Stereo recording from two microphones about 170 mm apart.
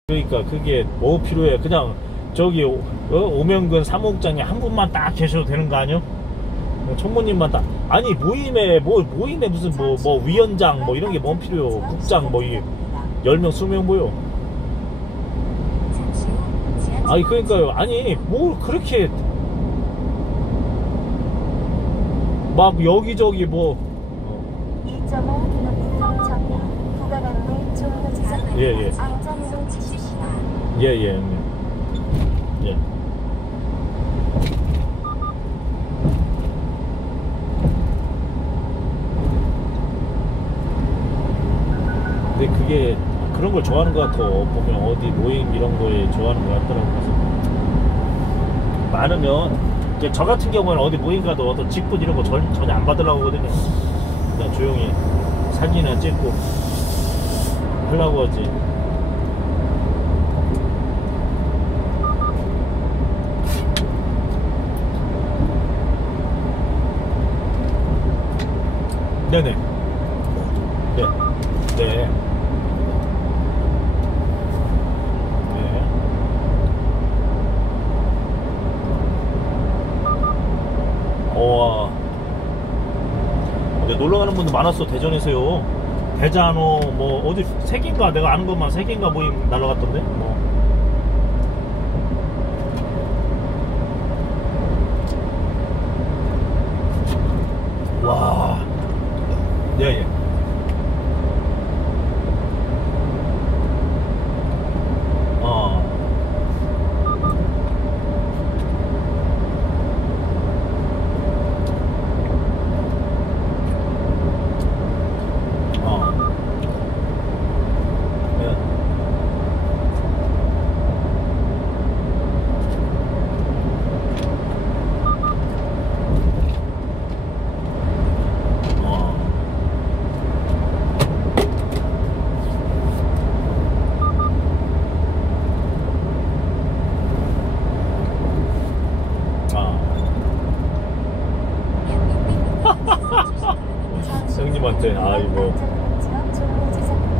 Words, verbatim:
그러니까 그게 뭐 필요해. 그냥 저기 어? 오명근 사무국장이 한 분만 딱 계셔도 되는 거 아니요? 총무님만 딱. 아니 모임에 뭐 모임에 무슨 뭐 뭐 위원장 뭐 이런 게 뭔 필요요? 국장 뭐 이 열 명 스무 명 뭐요? 아니 그러니까요. 아니 뭘 그렇게 막 여기저기 뭐 이 점 오 킬로미터 정면 부가간대 종로지점 예예 안전으로 지시시오. 예예 예. 근데 그게 그런 걸 좋아하는 것 같아. 보면 어디 모임 이런 거에 좋아하는 것 같더라고. 그래서 많으면 이제 저 같은 경우는 어디 모임 가도 어떤 직분 이런 거 전, 전혀 안 받으려고 하거든요. 그냥 조용히 사진이나 찍고 하려고 하지. 네네. 네. 네. 와, 근데 놀러 가는 분들 많았어. 대전에서요. 대자노 뭐 어디 세 개인가 내가 아는 것만 세 개인가 모임 날라갔던데. 뭐. 와, 예 예. 어. 형님한테 아이고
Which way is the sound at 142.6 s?
35° left (ahead or behind).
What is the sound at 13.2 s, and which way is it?
Speech, 35° left (ahead or behind).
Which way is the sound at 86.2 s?
45° left (ahead or behind).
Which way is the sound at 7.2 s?
40° left (ahead or behind).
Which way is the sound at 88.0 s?
45° left (ahead or behind).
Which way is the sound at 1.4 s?
35° left (ahead or behind).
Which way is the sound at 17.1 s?
35° left (ahead or behind).